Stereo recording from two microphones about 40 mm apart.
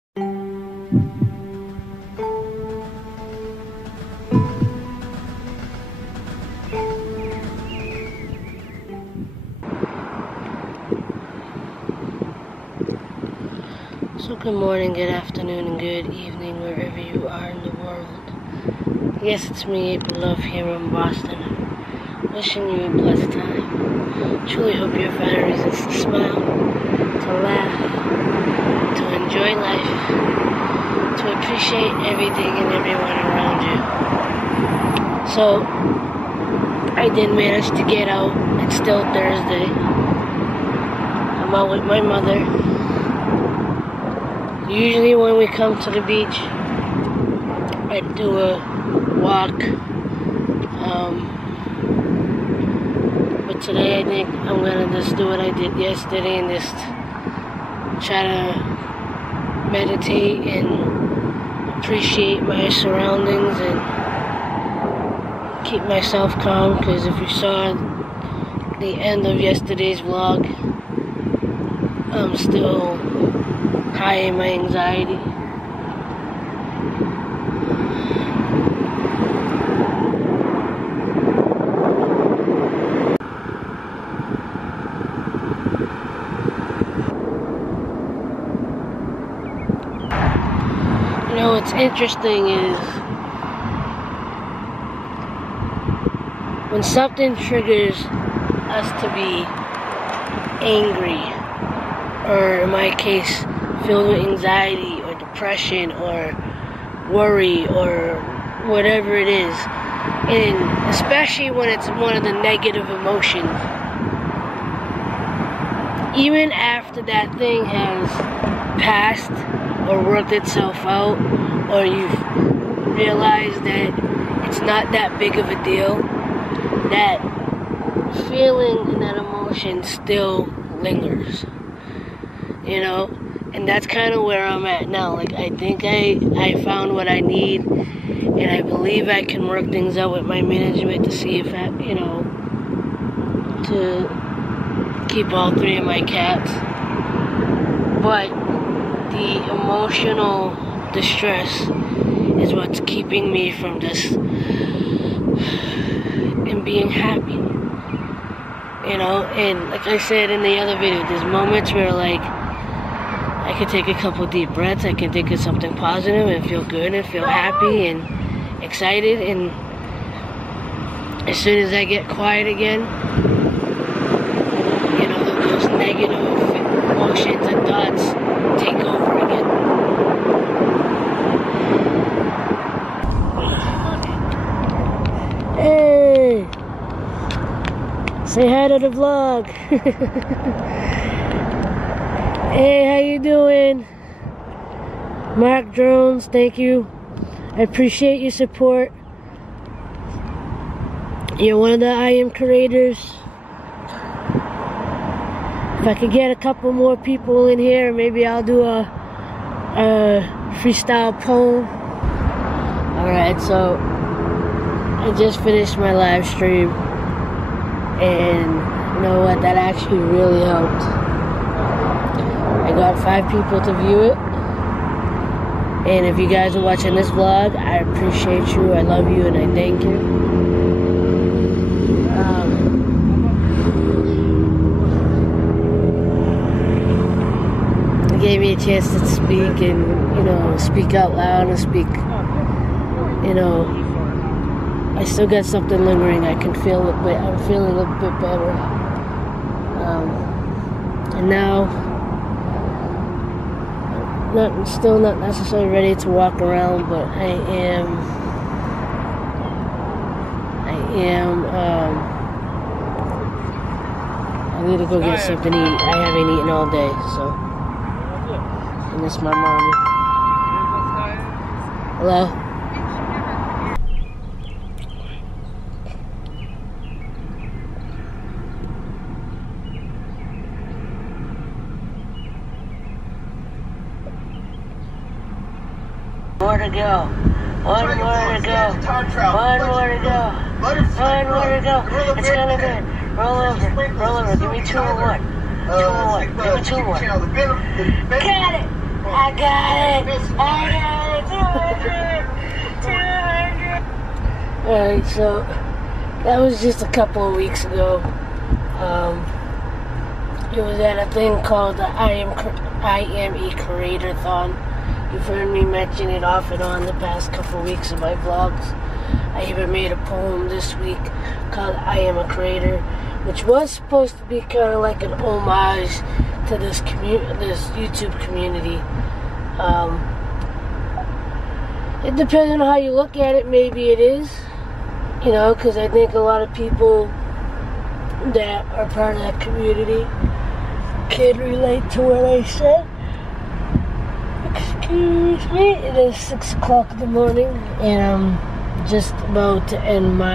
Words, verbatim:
So good morning, good afternoon, and good evening wherever you are in the world. Yes, it's me, April Love, here in Boston. Wishing you a blessed time. Truly hope you have found reasons to smile, to laugh, to enjoy life, to appreciate everything and everyone around you. So, I did manage to get out. It's still Thursday. I'm out with my mother. Usually when we come to the beach, I do a walk, um, but today I think I'm gonna just do what I did yesterday and just try to meditate and appreciate my surroundings and keep myself calm, because if you saw the end of yesterday's vlog, I'm still high in my anxiety. You know, what's interesting is when something triggers us to be angry, or in my case, filled with anxiety or depression or worry or whatever it is, and especially when it's one of the negative emotions, even after that thing has passed or worked itself out, or you've realized that it's not that big of a deal, that feeling and that emotion still lingers, you know? And that's kind of where I'm at now. Like, I think I, I found what I need, and I believe I can work things out with my management to see if I, you know, to keep all three of my cats. But the emotional distress is what's keeping me from just and being happy. You know, and like I said in the other video, there's moments where, like, I can take a couple deep breaths, I can think of something positive and feel good and feel happy and excited, and as soon as I get quiet again, you know, those negative emotions and thoughts take over again. Hey! Say hi to the vlog! Hey, how you doing? Mark Jones, thank you. I appreciate your support. You're one of the I Am creators. If I could get a couple more people in here, maybe I'll do a, a freestyle poem. Alright, so I just finished my live stream, and you know what, that actually really helped. I got five people to view it, and if you guys are watching this vlog, I appreciate you, I love you, and I thank you. Um, it gave me a chance to speak and, you know, speak out loud and speak, you know, I still got something lingering. I can feel it, but I'm feeling a little bit better. Um, and now, not still not necessarily ready to walk around, but I am. I am. Um, I need to go get something to eat. I haven't eaten all day, so. And it's my mommy. Hello. More to go. One more to go. One more to go. One more to go. It's gonna be. Roll over. Roll over. Give me two or one. Two or one. Give me two or one. Got it. I got it. I got it. two hundred. two hundred. Alright, so that was just a couple of weeks ago. Um, it was at a thing called the I Am I Am a Creator-thon. You've heard me mention it off and on the past couple of weeks of my vlogs. I even made a poem this week called I Am a Creator, which was supposed to be kind of like an homage to this commu- this YouTube community. Um, it depends on how you look at it, maybe it is. You know, because I think a lot of people that are part of that community can relate to what I said. Excuse me, it is six o'clock in the morning, and I'm just about to end my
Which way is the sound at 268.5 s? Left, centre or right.
Centre.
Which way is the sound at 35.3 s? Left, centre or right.
Centre.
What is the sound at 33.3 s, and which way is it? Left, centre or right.
Speech, centre.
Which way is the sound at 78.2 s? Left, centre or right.
Left.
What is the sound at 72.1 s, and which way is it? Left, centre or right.
Speech, centre.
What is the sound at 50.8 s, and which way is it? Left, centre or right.
Vehicle, centre.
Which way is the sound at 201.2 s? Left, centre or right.
Right.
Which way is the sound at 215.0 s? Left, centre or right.
Centre.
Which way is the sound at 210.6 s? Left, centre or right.
Right.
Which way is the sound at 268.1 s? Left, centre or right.
Right.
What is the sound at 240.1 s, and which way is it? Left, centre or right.
Speech, centre.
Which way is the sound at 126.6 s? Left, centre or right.
Left.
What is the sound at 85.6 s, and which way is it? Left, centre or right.
Vehicle, centre.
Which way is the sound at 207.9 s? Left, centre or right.
Right.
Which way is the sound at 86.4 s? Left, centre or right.
Centre.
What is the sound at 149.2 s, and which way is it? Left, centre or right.
Speech, centre.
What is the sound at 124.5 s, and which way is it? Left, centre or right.
Speech, centre.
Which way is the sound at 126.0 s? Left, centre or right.
Left.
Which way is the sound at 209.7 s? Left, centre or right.
Right.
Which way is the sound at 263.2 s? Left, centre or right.
Left.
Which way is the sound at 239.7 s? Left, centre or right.
Right.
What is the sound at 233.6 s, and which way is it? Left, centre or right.
Vehicle, left.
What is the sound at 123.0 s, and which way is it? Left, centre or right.
Speech, centre.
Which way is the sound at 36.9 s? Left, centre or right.
Centre.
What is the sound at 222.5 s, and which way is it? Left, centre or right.
Speech, centre.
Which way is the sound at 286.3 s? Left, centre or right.
Centre.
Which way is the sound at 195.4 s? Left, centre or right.
Right.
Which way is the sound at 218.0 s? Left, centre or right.
Centre.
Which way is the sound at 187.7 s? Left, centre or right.
Centre.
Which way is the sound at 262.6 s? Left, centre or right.
Left.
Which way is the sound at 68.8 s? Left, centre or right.
Centre.